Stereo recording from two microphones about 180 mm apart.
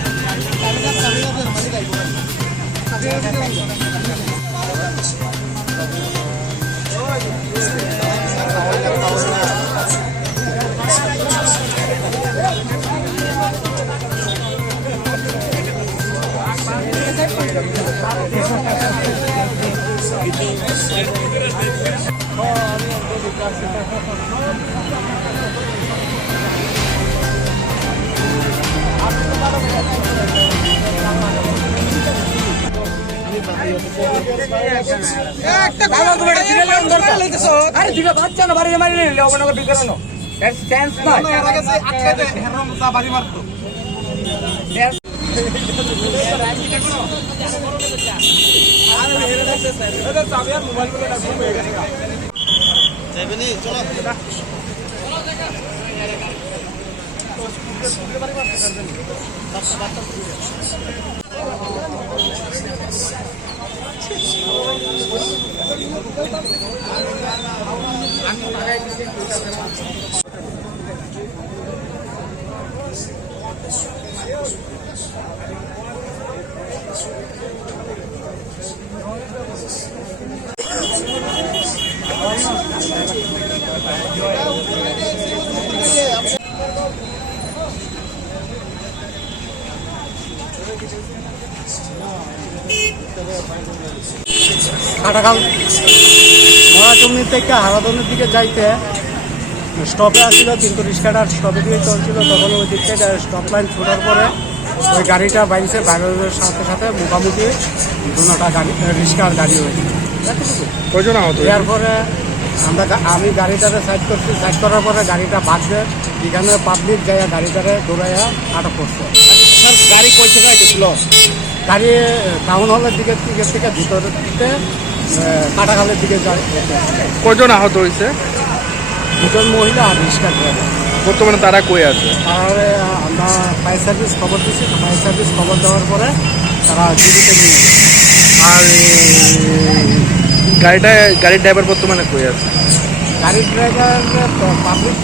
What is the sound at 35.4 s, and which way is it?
Speech, 70° left (ahead or behind).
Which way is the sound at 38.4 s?
55° left (ahead or behind).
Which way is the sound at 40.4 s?
50° left (ahead or behind).